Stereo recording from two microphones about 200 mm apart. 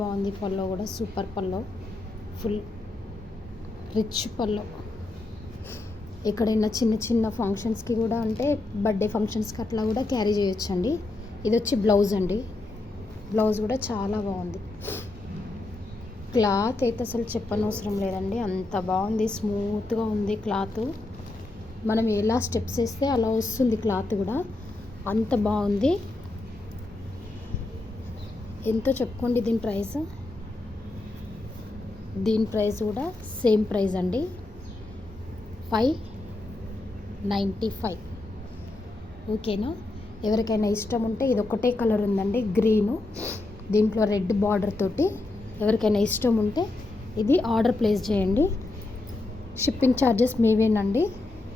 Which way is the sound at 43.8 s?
15° left (ahead or behind).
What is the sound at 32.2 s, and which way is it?
A woman's voice, centre (ahead or behind).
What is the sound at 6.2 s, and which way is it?
A woman's voice, 20° left (ahead or behind).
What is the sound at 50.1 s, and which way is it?
A woman's voice, 10° left (ahead or behind).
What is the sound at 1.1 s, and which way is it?
A woman's voice, 25° left (ahead or behind).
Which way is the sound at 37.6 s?
15° right (ahead or behind).